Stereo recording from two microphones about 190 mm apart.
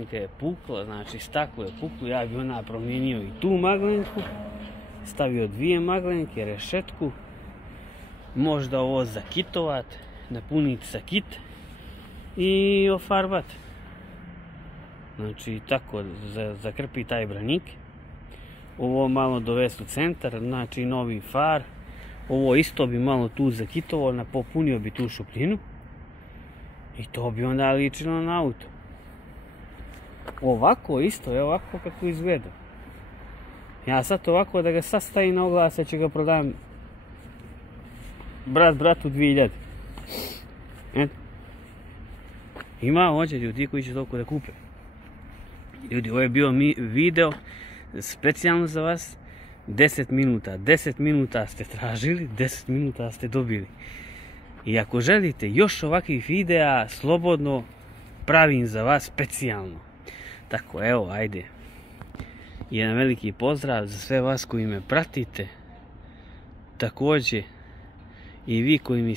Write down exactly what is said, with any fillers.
je pukla, znači staklo je puklo, ja bi ona promijenio i tu maglenku, stavio dvije maglenke, rešetku, možda ovo zakitovat, napuniti sa kit i ofarbat. Znači tako zakrpi taj branik. Ovo malo dovesti u centar, znači novi far. Ovo isto bi malo tu zakitovao, popunio bi tu šupljinu i to bi onda ličilo na auto. Ovako isto, je ovako kako izgleda. Ja sad ovako da ga sad stavim na oglas, ja ću ga prodajem brat bratu dvije hiljade. Eto. Ima hoće ljudi koji će toliko da kupe. Ljudi, ovo je bio video specijalno za vas. deset minuta, deset minuta ste tražili, deset minuta ste dobili. I ako želite još ovakvih videa, slobodno pravim za vas specijalno. Tako, evo, ajde. Jedan veliki pozdrav za sve vas koji me pratite. Također i vi koji mi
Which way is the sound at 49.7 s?
20° left (ahead or behind).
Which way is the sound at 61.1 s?
25° left (ahead or behind).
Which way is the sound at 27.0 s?
50° left (ahead or behind).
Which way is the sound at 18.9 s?
40° left (ahead or behind).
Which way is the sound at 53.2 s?
25° left (ahead or behind).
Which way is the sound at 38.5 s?
40° left (ahead or behind).